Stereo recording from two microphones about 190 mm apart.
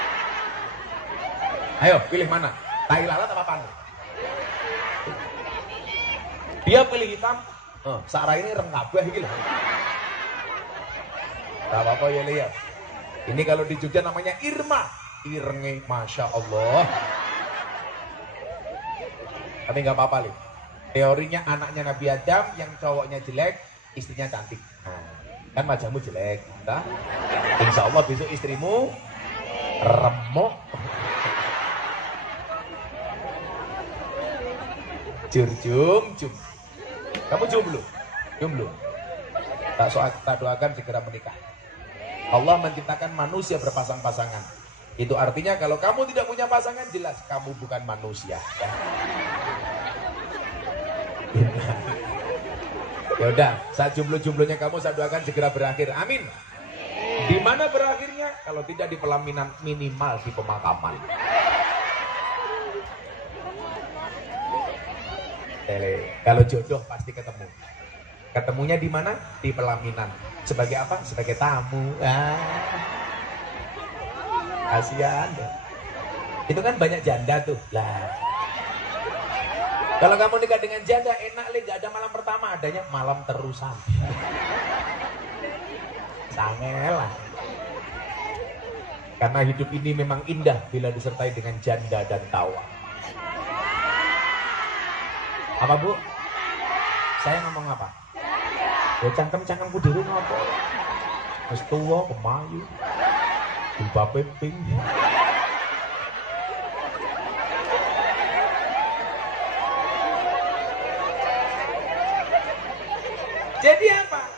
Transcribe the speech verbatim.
Ayo, pilih mana? Tai lalat apa panu? Dia pilih hitam. Oh, Sarah ini rem kabeh iki lho. Tak apa-apa ya lihat. Ini kalau di Jogja namanya Irma. Irenge, Masya Allah. Tapi nggak apa-apa Li. Teorinya anaknya Nabi Adam yang cowoknya jelek, istrinya cantik. Nah, kan wajahmu jelek, entah. Insya Allah besok istrimu remuk. Jurjum, jum. Kamu jomblo? Jomblo. Tak soal kita doakan segera menikah. Allah menciptakan manusia berpasang-pasangan. Itu artinya kalau kamu tidak punya pasangan, jelas kamu bukan manusia. Ya, ya udah, saat jomblo-jomblonya kamu saya doakan segera berakhir. Amin. Di mana berakhirnya? Kalau tidak di pelaminan, minimal di pemakaman. Kalau jodoh pasti ketemu. Ketemunya di mana? Di pelaminan. Sebagai apa? Sebagai tamu. Ah. Kasihan. Itu kan banyak janda tuh. Lah. Kalau kamu nikah dengan janda enak Le, gak ada malam pertama, adanya malam terusan. Sangel lah. Karena hidup ini memang indah bila disertai dengan janda dan tawa. Apa Bu? Saya ngomong apa? Ya cangkem-cangkemku diri ngopo. Wis tuwa kemayu. Jilbabe pink. Jadi apa?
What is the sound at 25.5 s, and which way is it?
A man's voice, 25° right (ahead or behind).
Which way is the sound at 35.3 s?
25° right (ahead or behind).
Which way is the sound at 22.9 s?
30° right (ahead or behind).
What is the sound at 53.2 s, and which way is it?
Speech, 25° right (ahead or behind).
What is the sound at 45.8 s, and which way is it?
Speech, 25° right (ahead or behind).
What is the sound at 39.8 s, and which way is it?
A man's voice, 30° right (ahead or behind).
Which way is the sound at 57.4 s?
30° right (ahead or behind).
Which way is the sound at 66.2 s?
25° right (ahead or behind).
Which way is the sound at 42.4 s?
30° right (ahead or behind).